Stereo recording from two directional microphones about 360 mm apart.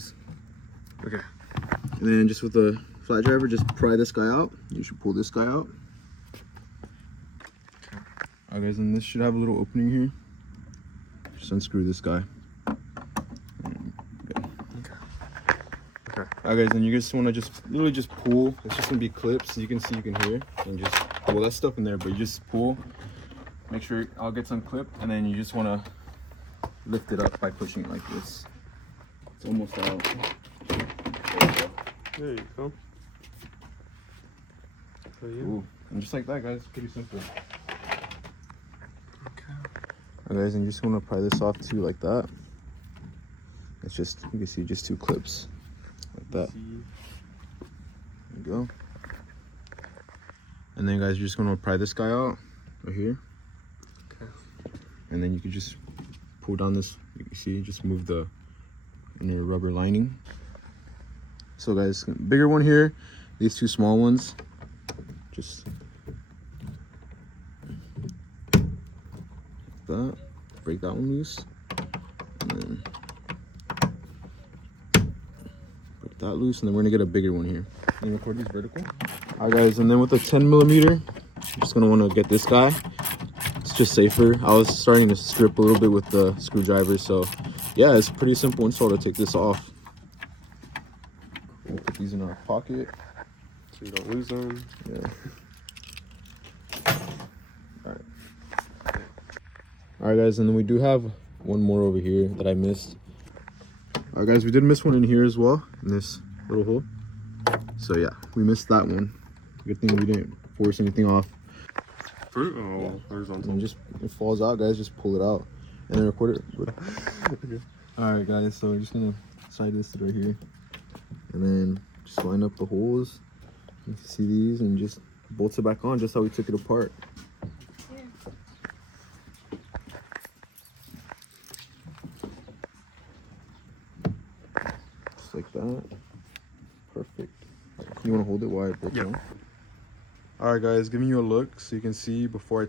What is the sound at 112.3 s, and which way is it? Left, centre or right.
Speech, centre.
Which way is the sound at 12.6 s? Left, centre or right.
Centre.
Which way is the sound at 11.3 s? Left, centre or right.
Centre.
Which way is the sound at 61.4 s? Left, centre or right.
Centre.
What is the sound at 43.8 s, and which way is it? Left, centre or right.
Speech, centre.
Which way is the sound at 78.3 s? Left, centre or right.
Right.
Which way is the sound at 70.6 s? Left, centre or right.
Centre.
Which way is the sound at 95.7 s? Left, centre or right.
Right.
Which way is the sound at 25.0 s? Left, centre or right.
Centre.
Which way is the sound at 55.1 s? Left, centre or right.
Right.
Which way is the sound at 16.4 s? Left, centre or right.
Centre.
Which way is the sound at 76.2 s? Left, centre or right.
Centre.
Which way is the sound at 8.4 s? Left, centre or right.
Right.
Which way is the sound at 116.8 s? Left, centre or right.
Centre.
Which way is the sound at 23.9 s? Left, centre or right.
Centre.